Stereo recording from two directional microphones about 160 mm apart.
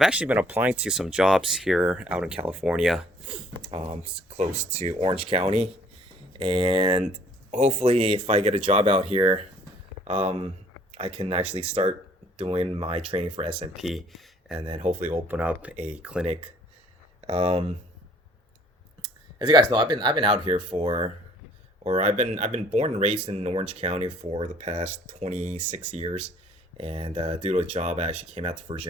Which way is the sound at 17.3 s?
40° right (ahead or behind).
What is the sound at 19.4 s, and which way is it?
Speech, 30° right (ahead or behind).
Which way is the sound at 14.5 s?
40° right (ahead or behind).